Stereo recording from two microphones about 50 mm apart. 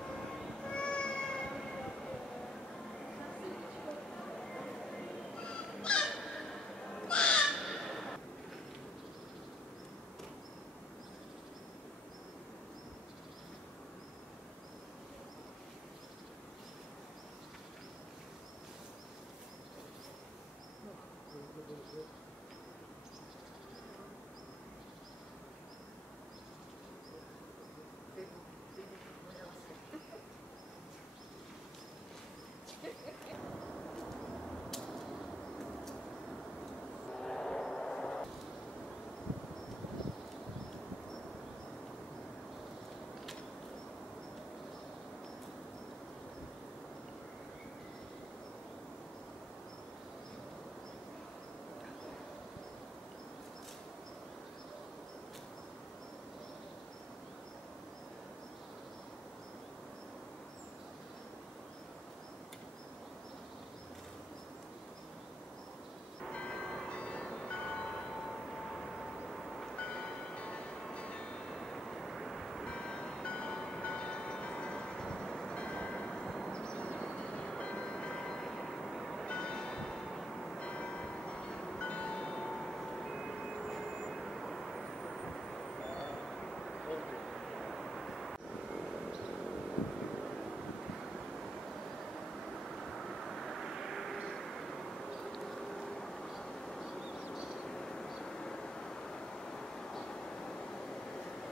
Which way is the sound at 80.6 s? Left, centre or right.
Left.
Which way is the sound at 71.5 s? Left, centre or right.
Centre.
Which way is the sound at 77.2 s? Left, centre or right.
Centre.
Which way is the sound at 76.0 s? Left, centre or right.
Centre.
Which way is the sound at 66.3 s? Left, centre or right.
Left.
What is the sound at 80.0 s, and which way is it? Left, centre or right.
Train, centre.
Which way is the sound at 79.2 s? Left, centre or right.
Centre.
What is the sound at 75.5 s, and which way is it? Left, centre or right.
Train, left.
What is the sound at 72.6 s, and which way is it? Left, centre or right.
Train, centre.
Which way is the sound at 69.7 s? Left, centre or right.
Left.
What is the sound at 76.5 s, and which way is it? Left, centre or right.
Vehicle, centre.